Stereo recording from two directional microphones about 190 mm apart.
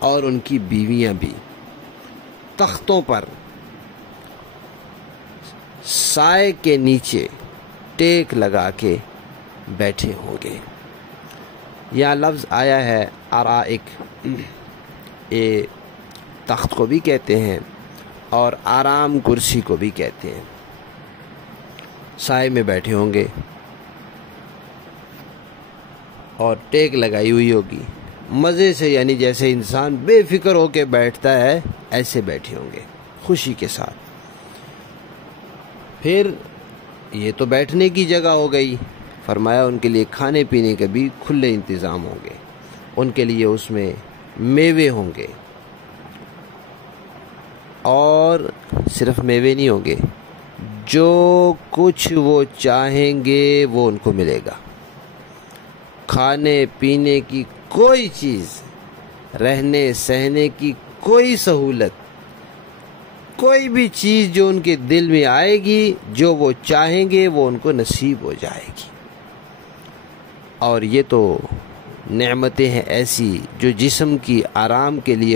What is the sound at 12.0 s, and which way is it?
Speech, 60° left (ahead or behind).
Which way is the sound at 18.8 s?
65° left (ahead or behind).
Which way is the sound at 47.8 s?
65° left (ahead or behind).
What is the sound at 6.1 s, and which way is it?
Speech, 65° left (ahead or behind).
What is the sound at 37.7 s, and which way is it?
Speech, 60° left (ahead or behind).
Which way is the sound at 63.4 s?
65° left (ahead or behind).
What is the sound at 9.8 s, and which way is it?
Speech, 55° left (ahead or behind).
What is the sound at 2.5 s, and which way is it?
Speech, 65° left (ahead or behind).